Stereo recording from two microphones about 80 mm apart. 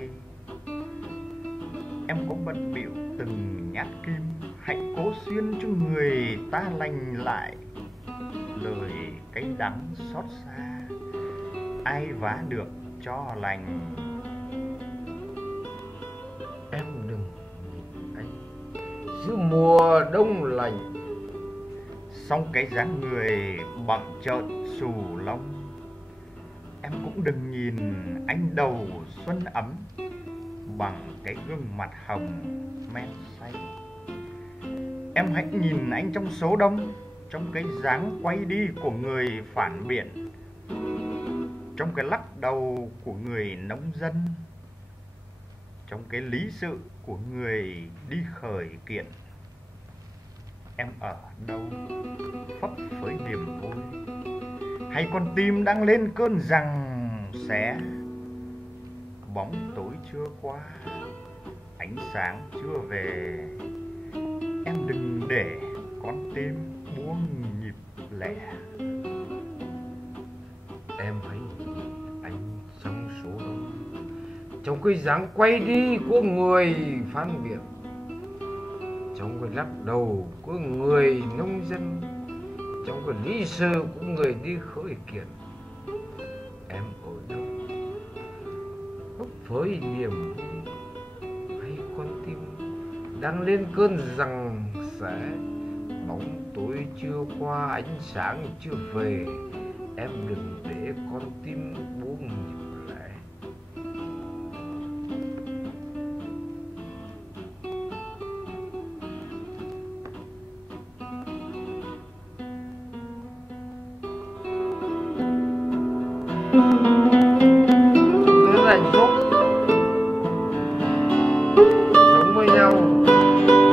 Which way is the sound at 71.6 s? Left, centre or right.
Centre.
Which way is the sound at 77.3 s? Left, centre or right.
Centre.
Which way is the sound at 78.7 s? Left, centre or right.
Centre.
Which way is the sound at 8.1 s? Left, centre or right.
Centre.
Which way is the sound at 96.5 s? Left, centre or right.
Centre.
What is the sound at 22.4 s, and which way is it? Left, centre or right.
Speech, centre.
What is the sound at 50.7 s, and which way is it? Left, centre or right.
Speech, centre.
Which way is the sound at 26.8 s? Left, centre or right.
Centre.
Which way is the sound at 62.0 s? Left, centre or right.
Centre.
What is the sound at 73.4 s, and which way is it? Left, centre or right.
Music, centre.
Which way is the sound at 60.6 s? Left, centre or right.
Centre.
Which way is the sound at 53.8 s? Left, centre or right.
Centre.